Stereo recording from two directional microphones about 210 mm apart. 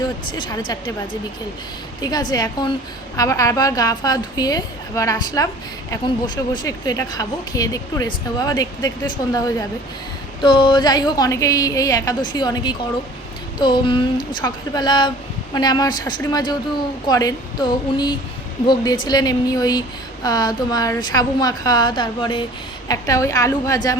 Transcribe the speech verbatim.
হচ্ছে সাড়ে চারটে বাজে বিকেল, ঠিক আছে। এখন আবার আবার গা ফা ধুয়ে আবার আসলাম, এখন বসে বসে একটু এটা খাবো, খেয়ে দিয়ে একটু রেস্ট নেবো, আবার দেখতে দেখতে সন্ধ্যা হয়ে যাবে। তো যাই হোক, অনেকেই এই একাদশী অনেকেই করো, তো সকালবেলা মানে আমার শাশুড়ি মা যেহেতু করেন, তো উনি ভোগ দিয়েছিলেন এমনি ওই তোমার সাবু মাখা, তারপরে একটা ওই আলু ভাজা,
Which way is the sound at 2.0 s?
20° left (ahead or behind).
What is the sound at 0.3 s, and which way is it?
A woman's voice, 20° left (ahead or behind).